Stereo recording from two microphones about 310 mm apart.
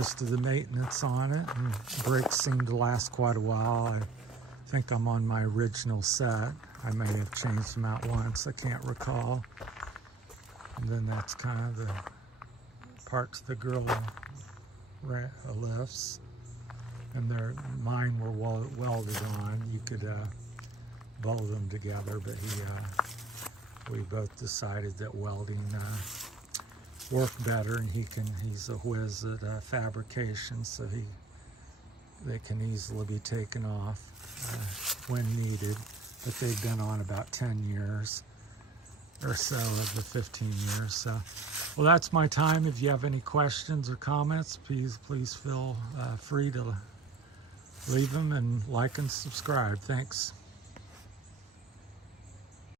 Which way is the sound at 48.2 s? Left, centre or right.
Centre.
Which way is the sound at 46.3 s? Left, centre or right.
Left.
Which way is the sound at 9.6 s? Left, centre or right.
Centre.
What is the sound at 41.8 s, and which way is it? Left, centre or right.
Speech, centre.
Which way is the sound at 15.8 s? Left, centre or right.
Centre.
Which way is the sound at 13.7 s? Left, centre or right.
Centre.